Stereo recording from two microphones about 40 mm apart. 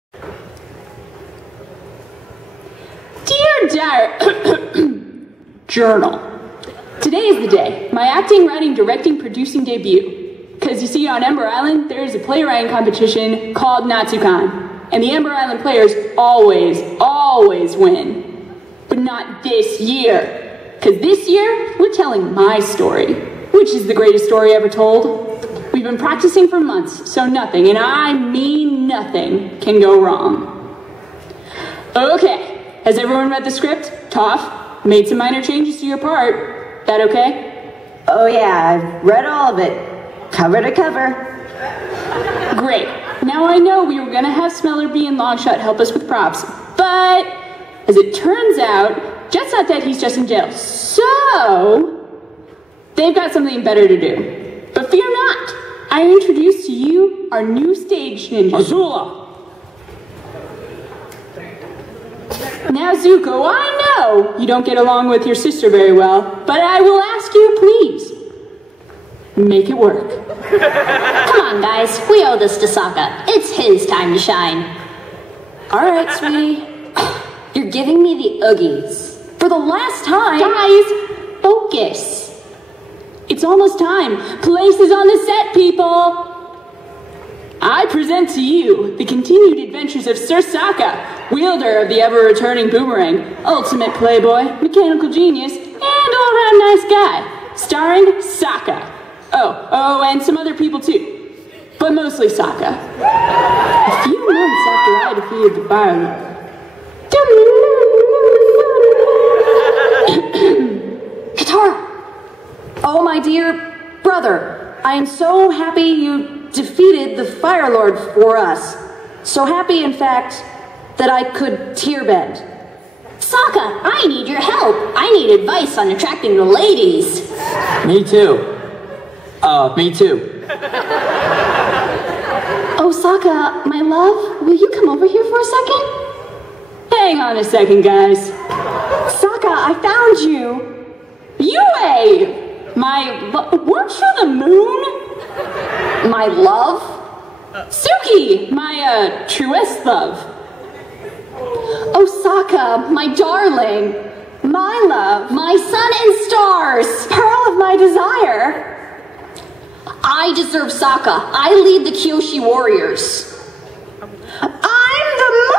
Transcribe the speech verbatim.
Dear Journal, today is the day, my acting, writing, directing, producing debut. Because you see, on Ember Island, there's a playwriting competition called Natsukan. And the Ember Island players always, always win. But not this year. Because this year, we're telling my story, which is the greatest story ever told. We've been practicing for months, so nothing, and I mean nothing, can go wrong. Okay, has everyone read the script? Toph, made some minor changes to your part. That okay? Oh yeah, I've read all of it, cover to cover. Great. Now I know we were gonna have Smellerbee and Longshot help us with props, but as it turns out, Jet's not dead, he's just in jail. So, they've got something better to do. But fear not, I introduce to you our new stage ninja, Azula. Now Zuko, I know you don't get along with your sister very well, but I will ask you, please, make it work. Come on, guys, we owe this to Sokka. It's his time to shine. All right, sweetie. You're giving me the oogies. For the last time. Guys, focus. It's almost time. Places on the set, people. I present to you the continued adventures of Sir Sokka, wielder of the ever-returning boomerang, ultimate playboy, mechanical genius, and all-around nice guy, starring Sokka. Oh, oh, and some other people too, but mostly Sokka. A few months after I defeated the Fire Katara! Oh, my dear brother, I am so happy you defeated the Fire Lord for us. So happy, in fact, that I could tearbend. Sokka, I need your help. I need advice on attracting the ladies. Me too. Uh, me too. Oh, Sokka, my love, will you come over here for a second? Hang on a second, guys. Sokka, I found you. Yue! My lo- weren't you the moon? My love? Suki, my, uh, truest love. Oh, Sokka, my darling. My love. My sun and stars. Pearl of my desire. I deserve Sokka. I lead the Kyoshi Warriors. I'm the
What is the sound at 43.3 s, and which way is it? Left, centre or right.
A woman's voice, centre.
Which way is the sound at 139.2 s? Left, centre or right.
Centre.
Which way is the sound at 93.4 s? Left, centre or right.
Centre.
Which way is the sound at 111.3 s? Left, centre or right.
Centre.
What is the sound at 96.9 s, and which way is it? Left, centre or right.
A woman's voice, centre.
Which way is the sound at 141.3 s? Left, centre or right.
Centre.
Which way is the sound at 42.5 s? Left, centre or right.
Centre.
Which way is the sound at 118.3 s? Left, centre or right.
Centre.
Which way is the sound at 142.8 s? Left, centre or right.
Centre.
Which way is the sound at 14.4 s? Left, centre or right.
Centre.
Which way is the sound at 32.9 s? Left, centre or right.
Centre.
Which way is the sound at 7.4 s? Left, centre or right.
Centre.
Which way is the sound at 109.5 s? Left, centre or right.
Centre.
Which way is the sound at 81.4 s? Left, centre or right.
Centre.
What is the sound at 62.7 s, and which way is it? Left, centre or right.
A woman's voice, right.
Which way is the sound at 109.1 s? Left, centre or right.
Centre.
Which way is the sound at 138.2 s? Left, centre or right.
Centre.